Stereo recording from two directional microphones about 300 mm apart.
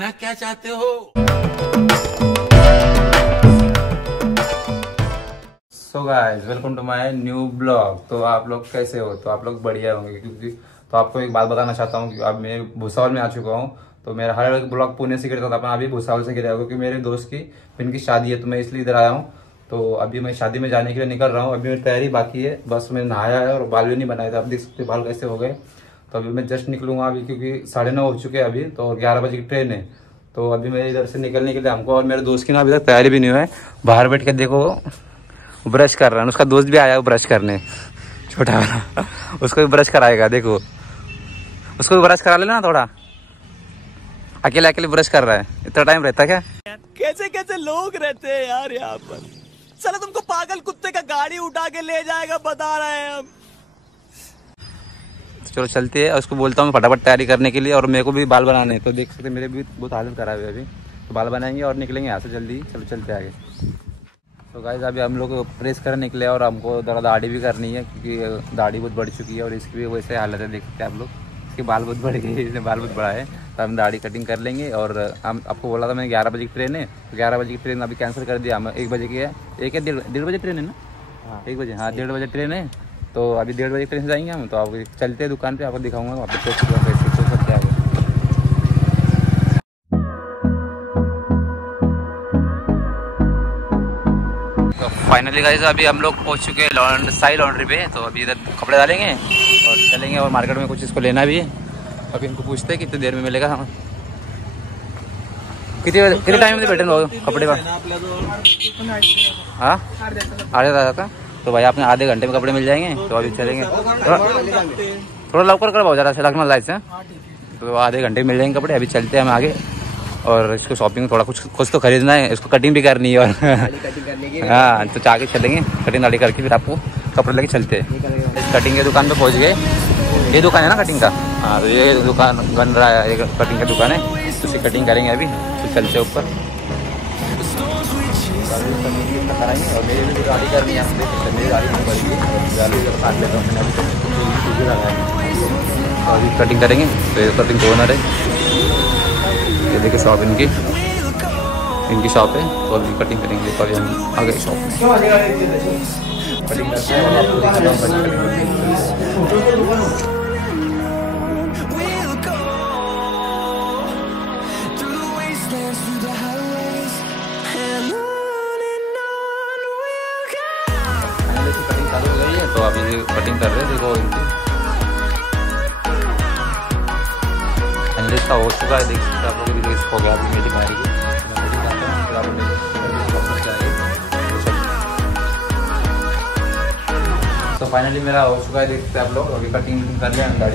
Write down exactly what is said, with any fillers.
क्या चाहते हो? So guys welcome to my new blog. तो आप लोग कैसे हो? तो आप लोग बढ़िया होंगे क्योंकि तो आपको एक बात बताना चाहता हूँ कि अब मैं भुसावल में आ चुका हूँ। तो मेरा हर एक ब्लॉग पुणे से गिरता था, अपना अभी भुसावल से गिरा क्योंकि मेरे दोस्त की बहन की शादी है तो मैं इसलिए इधर आया हूँ। तो अभी मैं शादी में जाने के लिए निकल रहा हूँ। अभी मेरी तैयारी बाकी है, बस मैं नहाया है और बाल भी नहीं बनाए थे। आप देख सकते बाल कैसे हो गए। तो अभी मैं जस्ट निकलूंगा अभी क्योंकि साढ़े नौ हो चुके हैं अभी, तो ग्यारह बजे की ट्रेन है। तो अभी मैं इधर से निकलने के लिए हमको और मेरे दोस्त की ना अभी तक तैयारी भी नहीं हुई है। बाहर बैठ के देखो ब्रश कर रहा है, उसका दोस्त भी आया है ब्रश करने, छोटा वाला उसको भी ब्रश कराएगा। देखो उसको भी ब्रश करा लेना थोड़ा, अकेले अकेले ब्रश कर रहा है। इतना टाइम रहता क्या? कैसे कैसे लोग रहते हैं यार यहाँ पर। चलो तुमको पागल कुत्ते का गाड़ी उठा के ले जाएगा बता रहे हैं हम। चलो चलते हैं। उसको बोलता हूँ फटाफट तैयारी करने के लिए, और मेरे को भी बाल बनाने। तो देख सकते मेरे भी बहुत हालत खराब है अभी। तो बाल बनाएंगे और निकलेंगे यहाँ से जल्दी। चलो चलते आगे। तो गाइस अभी हम लोग प्रेस करने निकले और हमको थोड़ा दाढ़ी भी करनी है क्योंकि दाढ़ी बहुत बढ़ चुकी है और इसकी भी वैसे हालत है। देख सकते हैं आप लोग, इसके बाल बहुत बढ़ गए, इसने बाल बहुत बड़ा है। तो हम दाढ़ी कटिंग कर लेंगे। और हम आपको बोला था मैंने ग्यारह बजे की ट्रेन है, तो ग्यारह बजे की ट्रेन अभी कैंसिल कर दिया। हम एक बजे की है, एक है डेढ़ डेढ़ बजे ट्रेन है ना? हाँ एक बजे, हाँ डेढ़ बजे ट्रेन है। तो अभी डेढ़ बजे ट्रेन से जाएंगे हम। तो आप चलते हैं दुकान पे, आपको दिखाऊंगा वहाँ पे कैसे तो सब क्या है। तो फाइनली गाइस अभी हम लोग पहुँच चुके हैं साई लॉन्ड्री पे। तो अभी इधर कपड़े डालेंगे और चलेंगे, और मार्केट में कुछ इसको लेना भी है। अभी इनको पूछते हैं कितनी देर में मिलेगा। हाँ कितने कितने टाइम में बैठे लोग कपड़े का? हाँ आधे जाता। तो भाई आपने आधे घंटे में कपड़े मिल जाएंगे। तो अभी चलेंगे, थोड़ा लवकर कर बहुत ज़्यादा से लखनऊ लाइट से। तो आधे घंटे में मिल जाएंगे कपड़े। अभी चलते हैं हम आगे, और इसको शॉपिंग थोड़ा कुछ कुछ तो खरीदना है, इसको कटिंग भी करनी है। और हाँ तो आगे चलेंगे, कटिंग दाढ़ी करके फिर आपको कपड़े लेके चलते हैं। इस कटिंग की दुकान पे पहुँच गए। ये दुकान है ना कटिंग का? हाँ तो ये दुकान बन रहा है, ये कटिंग का दुकान है। तो उसे कटिंग करेंगे अभी। तो चलते ऊपर कराएंगे। और मेरी भी गाड़ी करनी है, मेरी गाड़ी नहीं करेंगी। साथ लेता हूँ मैंने अभी लगाया। और अभी कटिंग करेंगे। तो ये कटिंग कॉर्नर है, ये देखिए शॉप इनकी इनकी शॉप है। तो अभी कटिंग करेंगे। तो अभी हम आ गए शॉप में कटिंग करते हैं। तो अभी कटिंग कर रहे हैं, देखो इनकी का हो चुका है। देख सकते आप लोग रिलीज हो गया अभी मेरी गाड़ी की। तो फाइनली मेरा हो चुका है, देखते हैं आप लोग। अभी कटिंग कर लिया।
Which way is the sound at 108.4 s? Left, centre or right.
Left.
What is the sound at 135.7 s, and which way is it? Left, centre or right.
Speech, centre.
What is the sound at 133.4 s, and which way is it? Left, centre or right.
Speech, centre.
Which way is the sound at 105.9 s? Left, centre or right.
Centre.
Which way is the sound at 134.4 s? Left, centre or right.
Centre.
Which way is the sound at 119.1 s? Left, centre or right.
Centre.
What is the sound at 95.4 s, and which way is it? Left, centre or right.
Speech, centre.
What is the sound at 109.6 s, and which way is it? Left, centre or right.
A man's voice, centre.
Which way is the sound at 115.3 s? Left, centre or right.
Centre.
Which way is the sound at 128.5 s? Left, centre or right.
Centre.